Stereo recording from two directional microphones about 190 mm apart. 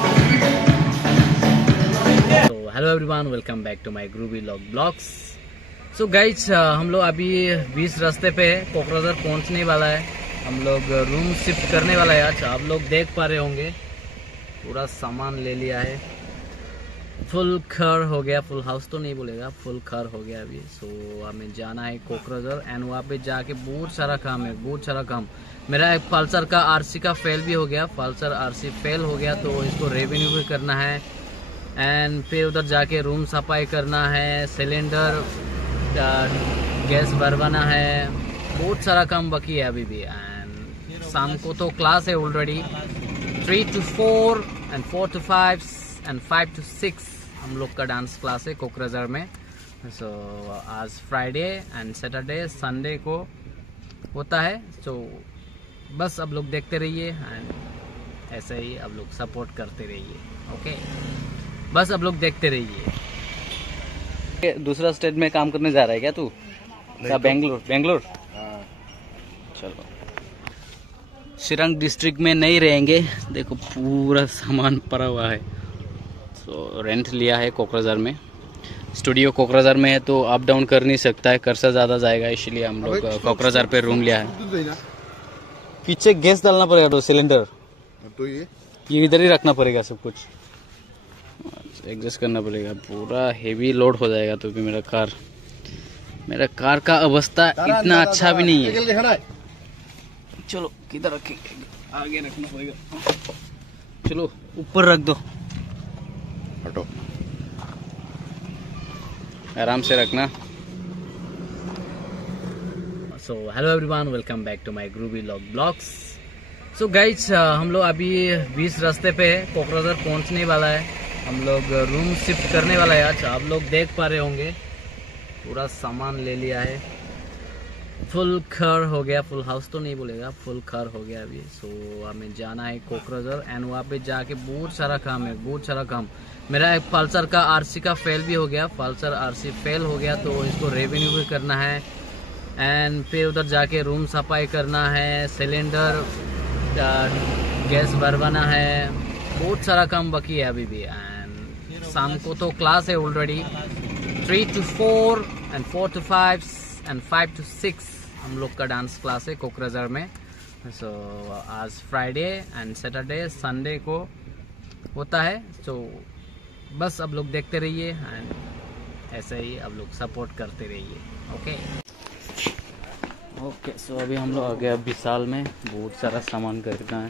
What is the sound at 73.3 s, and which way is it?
Speech, 5° right (ahead or behind).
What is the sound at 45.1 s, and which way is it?
Speech, 10° left (ahead or behind).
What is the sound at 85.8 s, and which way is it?
Speech, 40° left (ahead or behind).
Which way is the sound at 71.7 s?
15° left (ahead or behind).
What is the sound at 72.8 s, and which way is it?
Speech, 20° right (ahead or behind).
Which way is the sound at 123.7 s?
Centre (ahead or behind).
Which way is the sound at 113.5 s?
5° left (ahead or behind).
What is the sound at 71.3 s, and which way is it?
A man's voice, centre (ahead or behind).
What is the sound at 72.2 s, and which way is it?
Speech, centre (ahead or behind).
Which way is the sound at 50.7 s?
5° left (ahead or behind).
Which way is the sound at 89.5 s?
40° left (ahead or behind).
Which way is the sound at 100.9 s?
20° right (ahead or behind).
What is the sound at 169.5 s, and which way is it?
Speech, 10° left (ahead or behind).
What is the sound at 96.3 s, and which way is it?
A man's voice, 10° right (ahead or behind).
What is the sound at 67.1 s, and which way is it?
Speech, 10° right (ahead or behind).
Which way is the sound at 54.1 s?
10° left (ahead or behind).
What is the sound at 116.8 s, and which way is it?
Speech, 10° left (ahead or behind).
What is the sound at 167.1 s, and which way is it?
Speech, 10° left (ahead or behind).